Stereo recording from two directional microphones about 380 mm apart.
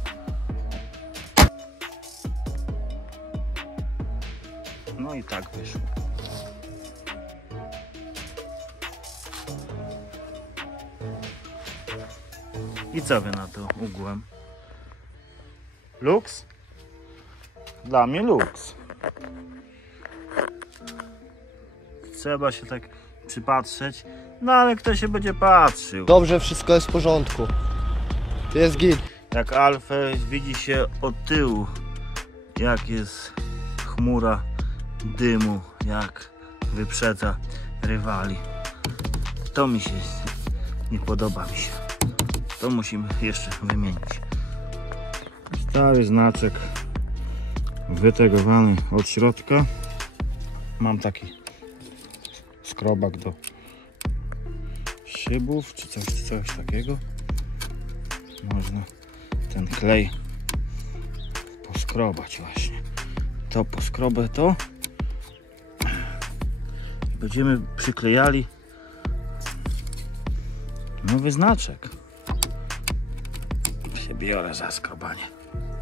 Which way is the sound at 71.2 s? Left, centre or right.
Centre.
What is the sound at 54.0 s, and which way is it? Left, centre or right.
Music, centre.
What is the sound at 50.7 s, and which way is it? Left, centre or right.
Speech, left.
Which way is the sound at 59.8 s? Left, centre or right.
Left.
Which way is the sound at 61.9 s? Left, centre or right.
Left.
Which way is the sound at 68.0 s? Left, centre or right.
Centre.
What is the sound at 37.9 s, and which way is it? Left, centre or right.
Music, centre.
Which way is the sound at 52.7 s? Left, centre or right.
Left.